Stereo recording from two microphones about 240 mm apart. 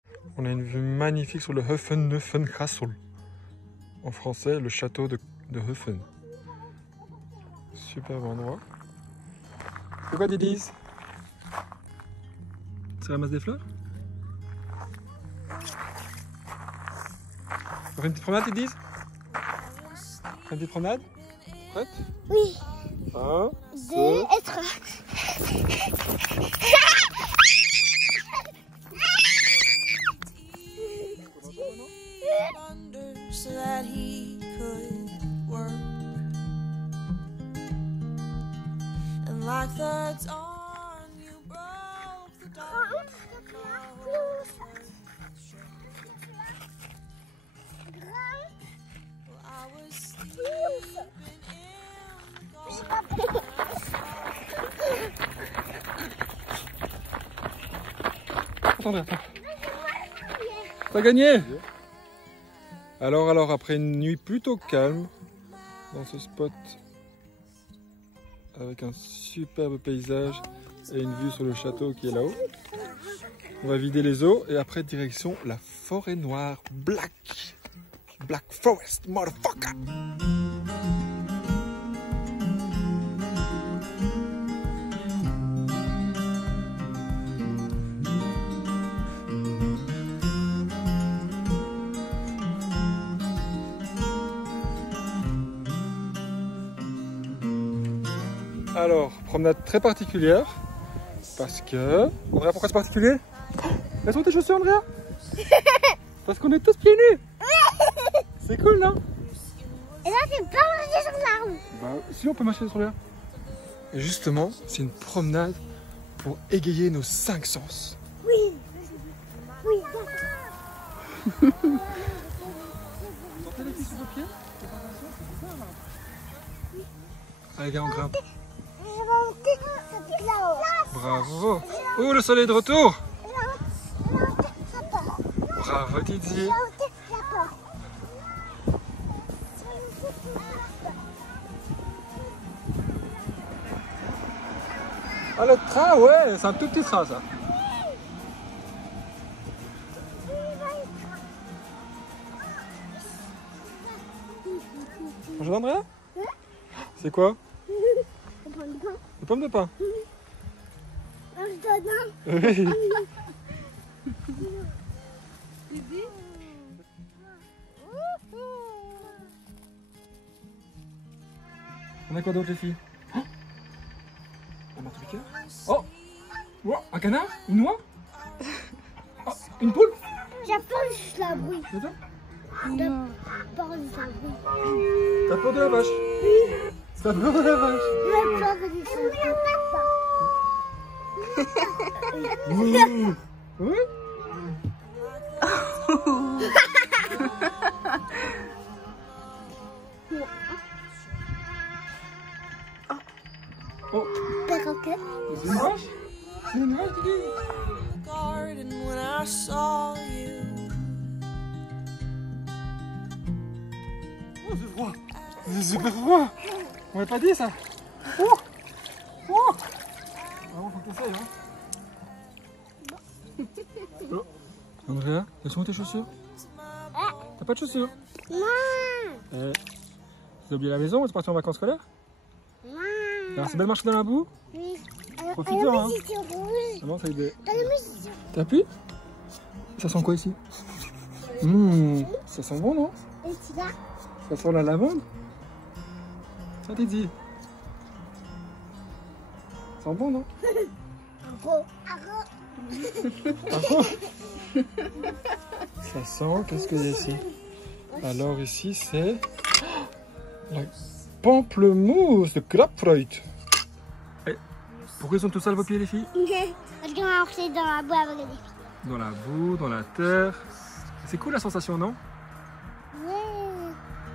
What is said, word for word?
On a une vue magnifique sur le Höfen-Neffen-Castle. En français, le château de, de Höfen. Superbe endroit. C'est quoi, Didis? Tu ramasses des fleurs? On fait une petite promenade, Didis? On fait une petite promenade? Prête? Oui. Un, deux, et trois. So that he could work and like the dawn you broke the dawn. Well, I was sleeping in the Attendez, attends. T'as gagné! Alors, alors, après une nuit plutôt calme, dans ce spot, avec un superbe paysage et une vue sur le château qui est là-haut, on va vider les eaux et après direction la forêt noire Black. Black Forest, motherfucker! Alors, promenade très particulière, parce que... Andrea, pourquoi c'est particulier? Elles sont tes chaussures, Andrea? Parce qu'on est tous pieds nus. C'est cool, non? Et là, c'est pas marcher sur l'arbre. Bah, si, on peut marcher sur l'arbre. Et justement, c'est une promenade pour égayer nos cinq sens. Oui. Oui, d'accord. Vous sentez les pieds sur vos pieds? C'est ça, là. Allez, viens, on grimpe. Bravo. Oh, le soleil est de retour. Bravo, Didier. Ah, le train, ouais, c'est un tout petit train, ça. Bonjour, Andrea. C'est quoi? Des pommes de pain. Oui. On a quoi d'autre, les filles? Oh, un marteau-piqueur. Oh, oh, un canard? Une noix? Oh, une poule? J'ai peur de la bruit. C'est ça? J'ai peur de la bruit. T'as peur de la vache? Oui. T'as peur de la vache? J'ai peur de la vache. Oui? Oh. Perroquet. C'est une vache? C'est une vache, tu dis? Oh, c'est froid. C'est super froid. On m'avait pas dit ça. Oh. Oh. Vraiment, faut que t'essayes, hein. Oh. Andrea, quelles sont tes chaussures? T'as pas de chaussures? Non. Euh, t'as oublié la maison ou t'es parti en vacances scolaires? Non. Alors c'est belle marche dans la boue? Oui. Profite-en, hein. Ah non, ça y est. T'appuies? Ça sent quoi ici? Mmh, ça sent bon, non? Et tu l'as? Ça sent la lavande? Ça t'est dit? Ça sent bon, non? Arro. Arro. Ça sent, qu'est-ce qu'il y a ici? Alors ici c'est la pamplemousse de grapefruit. Et pourquoi ils sont tout sales vos pieds, les filles? Parce qu'on a marché dans la boue avec les filles. Dans la boue, dans la terre. C'est cool la sensation, non?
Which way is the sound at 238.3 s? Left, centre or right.
Centre.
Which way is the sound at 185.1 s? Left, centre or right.
Centre.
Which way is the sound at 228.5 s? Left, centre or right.
Centre.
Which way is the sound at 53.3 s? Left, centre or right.
Right.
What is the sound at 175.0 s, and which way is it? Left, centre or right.
Music, centre.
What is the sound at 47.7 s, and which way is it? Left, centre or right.
Music, left.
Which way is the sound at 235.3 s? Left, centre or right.
Centre.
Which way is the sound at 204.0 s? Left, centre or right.
Centre.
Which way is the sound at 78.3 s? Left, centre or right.
Centre.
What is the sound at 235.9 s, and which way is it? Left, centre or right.
Speech, centre.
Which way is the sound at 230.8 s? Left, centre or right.
Centre.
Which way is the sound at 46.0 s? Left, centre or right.
Left.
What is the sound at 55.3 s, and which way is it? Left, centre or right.
Run, centre.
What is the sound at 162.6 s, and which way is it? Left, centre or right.
Speech, centre.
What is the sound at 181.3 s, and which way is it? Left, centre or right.
Speech, centre.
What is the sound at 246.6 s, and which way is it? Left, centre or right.
Speech, centre.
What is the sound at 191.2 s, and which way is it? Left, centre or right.
Speech, centre.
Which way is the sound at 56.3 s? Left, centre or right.
Centre.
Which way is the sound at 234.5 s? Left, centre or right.
Centre.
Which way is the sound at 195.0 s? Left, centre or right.
Centre.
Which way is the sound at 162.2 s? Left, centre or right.
Centre.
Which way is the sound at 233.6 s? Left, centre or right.
Centre.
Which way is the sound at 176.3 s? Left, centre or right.
Centre.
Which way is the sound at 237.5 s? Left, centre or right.
Left.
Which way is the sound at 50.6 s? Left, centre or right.
Centre.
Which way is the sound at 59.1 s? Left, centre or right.
Centre.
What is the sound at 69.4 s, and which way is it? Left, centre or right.
Speech, centre.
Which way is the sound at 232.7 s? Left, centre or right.
Centre.